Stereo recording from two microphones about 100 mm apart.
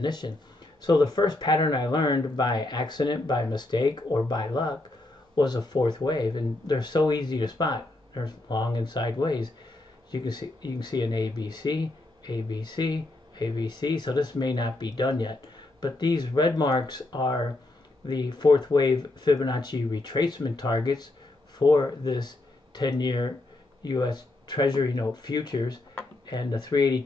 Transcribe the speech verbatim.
definition. So the first pattern I learned by accident, by mistake, or by luck was a fourth wave, and they're so easy to spot. There's long and sideways. You can see you can see an A B C, A B C, A B C. So this may not be done yet, but these red marks are the fourth wave Fibonacci retracement targets for this ten-year U S Treasury note futures, and the three eighty-two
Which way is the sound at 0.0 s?
45° left (ahead or behind).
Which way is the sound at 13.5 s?
45° left (ahead or behind).